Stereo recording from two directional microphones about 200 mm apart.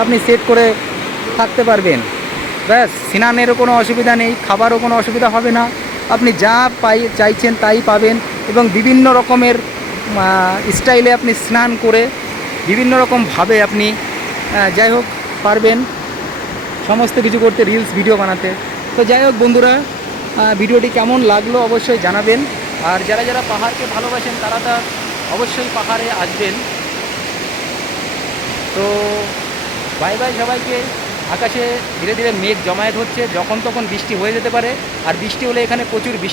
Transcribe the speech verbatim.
আপনি সেট করে থাকতে পারবেন। ব্যাস, স্নানেরও কোনো অসুবিধা নেই, খাবারও কোনো অসুবিধা হবে না। আপনি যা পাই চাইছেন তাই পাবেন এবং বিভিন্ন রকমের স্টাইলে আপনি স্নান করে বিভিন্ন রকমভাবে আপনি যাই হোক পারবেন সমস্ত কিছু করতে, রিলস ভিডিও বানাতে। তো যাই হোক বন্ধুরা, ভিডিওটি কেমন লাগলো অবশ্যই জানাবেন। আর যারা যারা পাহাড়কে ভালোবাসেন তারা তো অবশ্যই পাহাড়ে আসবেন। তো বাই বাই সবাইকে। আকাশে ধীরে ধীরে মেঘ জমায়েত হচ্ছে, যখন তখন বৃষ্টি হয়ে যেতে পারে। আর বৃষ্টি হলে এখানে প্রচুর বৃষ্টি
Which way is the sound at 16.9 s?
30° right (ahead or behind).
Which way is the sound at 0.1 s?
15° right (ahead or behind).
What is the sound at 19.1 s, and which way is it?
Speech, 55° right (ahead or behind).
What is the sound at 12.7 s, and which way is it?
Speech, centre (ahead or behind).